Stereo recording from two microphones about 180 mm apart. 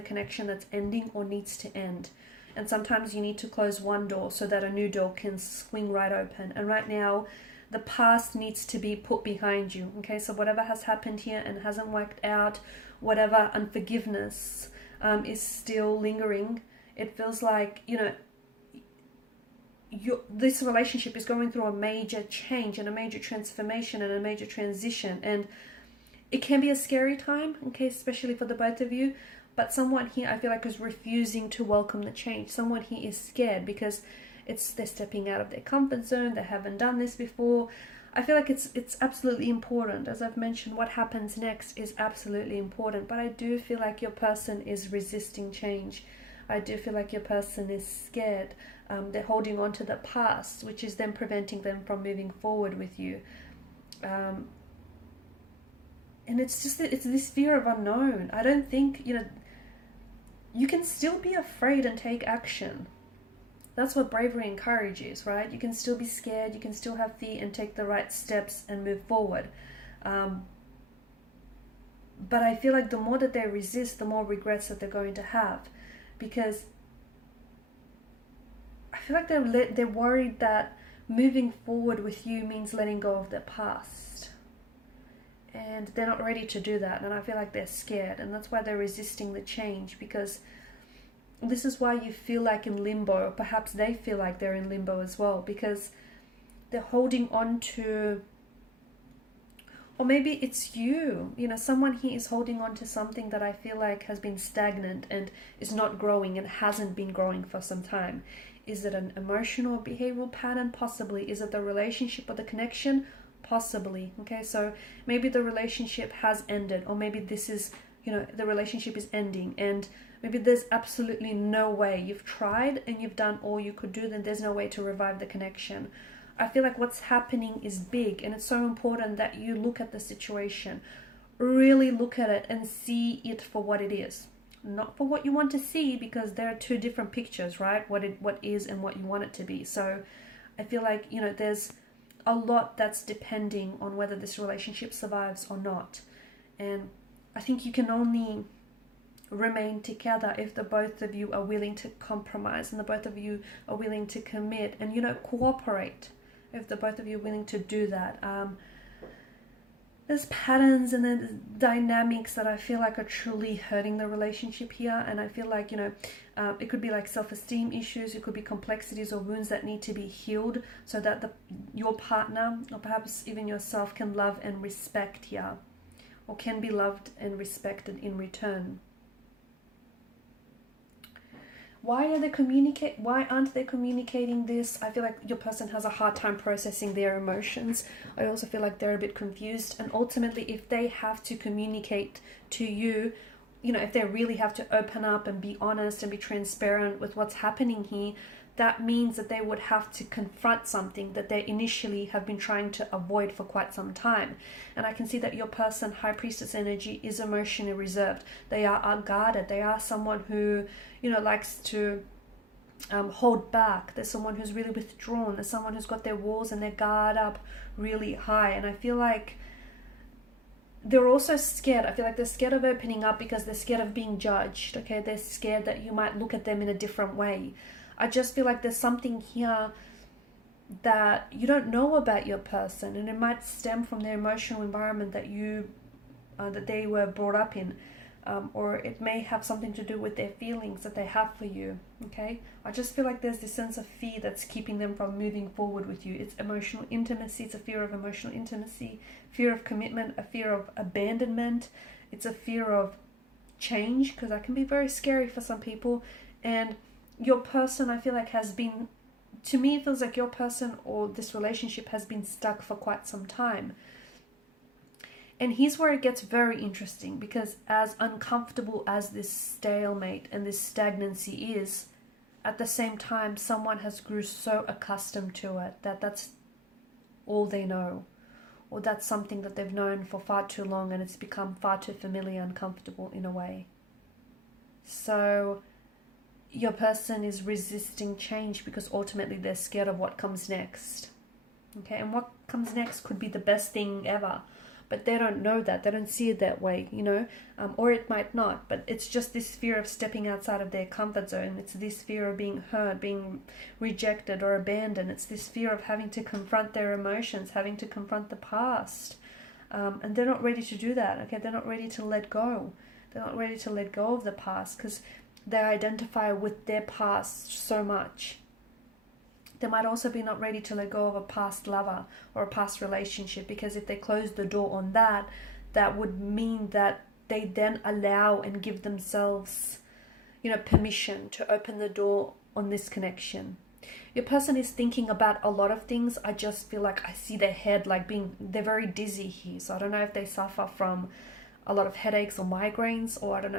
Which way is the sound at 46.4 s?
55° left (ahead or behind).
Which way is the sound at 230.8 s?
45° left (ahead or behind).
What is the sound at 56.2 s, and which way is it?
Speech, 50° left (ahead or behind).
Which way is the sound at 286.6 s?
45° left (ahead or behind).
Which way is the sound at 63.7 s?
50° left (ahead or behind).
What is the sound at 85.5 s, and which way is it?
Speech, 45° left (ahead or behind).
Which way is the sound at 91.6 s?
50° left (ahead or behind).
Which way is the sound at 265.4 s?
45° left (ahead or behind).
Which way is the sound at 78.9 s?
50° left (ahead or behind).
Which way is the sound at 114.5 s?
50° left (ahead or behind).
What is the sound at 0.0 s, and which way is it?
Speech, 50° left (ahead or behind).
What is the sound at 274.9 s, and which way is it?
Speech, 45° left (ahead or behind).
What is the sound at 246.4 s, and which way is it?
A woman's voice, 45° left (ahead or behind).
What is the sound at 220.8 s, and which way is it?
A woman's voice, 45° left (ahead or behind).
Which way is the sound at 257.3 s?
45° left (ahead or behind).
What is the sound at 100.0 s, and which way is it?
A woman's voice, 50° left (ahead or behind).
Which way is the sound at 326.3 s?
45° left (ahead or behind).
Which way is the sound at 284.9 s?
45° left (ahead or behind).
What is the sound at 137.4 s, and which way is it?
Speech, 50° left (ahead or behind).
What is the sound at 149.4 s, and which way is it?
Speech, 50° left (ahead or behind).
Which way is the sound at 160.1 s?
50° left (ahead or behind).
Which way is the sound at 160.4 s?
50° left (ahead or behind).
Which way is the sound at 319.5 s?
45° left (ahead or behind).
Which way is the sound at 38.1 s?
50° left (ahead or behind).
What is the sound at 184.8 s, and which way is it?
Speech, 45° left (ahead or behind).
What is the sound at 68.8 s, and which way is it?
Speech, 55° left (ahead or behind).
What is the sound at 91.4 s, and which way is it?
Speech, 50° left (ahead or behind).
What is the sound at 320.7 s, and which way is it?
Speech, 45° left (ahead or behind).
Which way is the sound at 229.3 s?
45° left (ahead or behind).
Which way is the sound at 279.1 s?
45° left (ahead or behind).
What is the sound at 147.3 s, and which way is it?
Speech, 50° left (ahead or behind).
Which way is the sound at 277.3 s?
50° left (ahead or behind).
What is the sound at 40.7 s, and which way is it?
A woman's voice, 45° left (ahead or behind).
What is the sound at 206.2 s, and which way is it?
A woman's voice, 45° left (ahead or behind).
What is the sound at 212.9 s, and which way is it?
A woman's voice, 45° left (ahead or behind).